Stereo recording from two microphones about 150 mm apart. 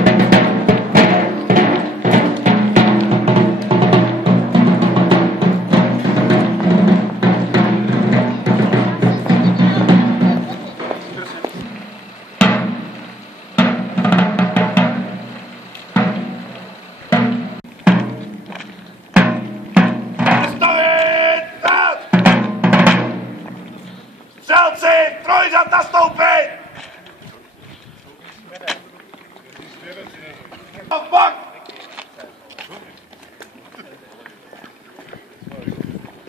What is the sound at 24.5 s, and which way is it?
Battle cry, 30° right (ahead or behind).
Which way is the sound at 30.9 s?
20° right (ahead or behind).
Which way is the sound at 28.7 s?
Centre (ahead or behind).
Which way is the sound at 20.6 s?
35° right (ahead or behind).